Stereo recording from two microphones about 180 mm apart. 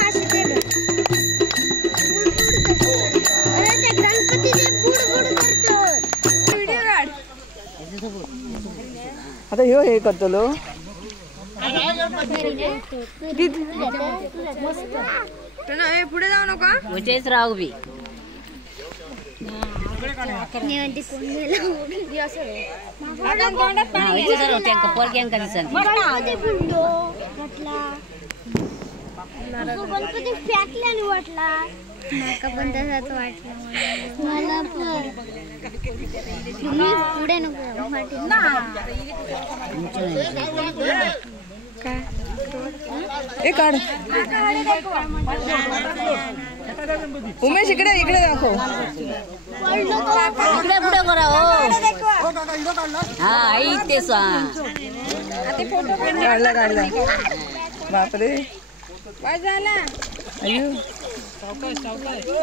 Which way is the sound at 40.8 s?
50° left (ahead or behind).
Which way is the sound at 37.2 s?
60° right (ahead or behind).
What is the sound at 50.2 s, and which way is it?
Speech, 25° right (ahead or behind).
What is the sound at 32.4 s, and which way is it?
A woman's voice, 55° right (ahead or behind).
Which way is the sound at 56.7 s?
45° left (ahead or behind).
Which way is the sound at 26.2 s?
45° right (ahead or behind).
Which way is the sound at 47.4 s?
55° left (ahead or behind).